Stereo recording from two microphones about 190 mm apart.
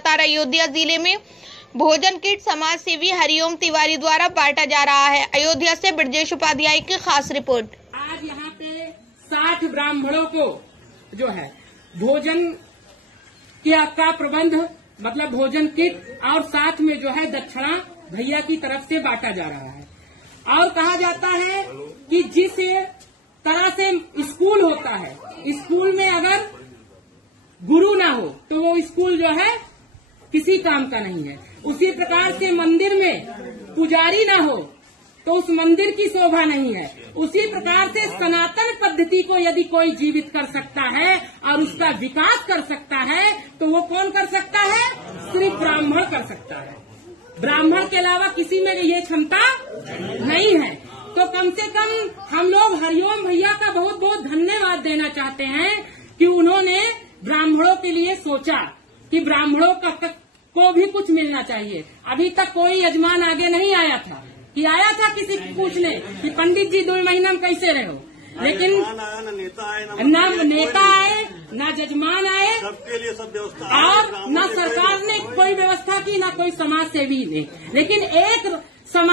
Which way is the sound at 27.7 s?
60° right (ahead or behind).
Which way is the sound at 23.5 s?
55° right (ahead or behind).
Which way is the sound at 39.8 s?
60° right (ahead or behind).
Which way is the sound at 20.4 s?
60° right (ahead or behind).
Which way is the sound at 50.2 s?
65° right (ahead or behind).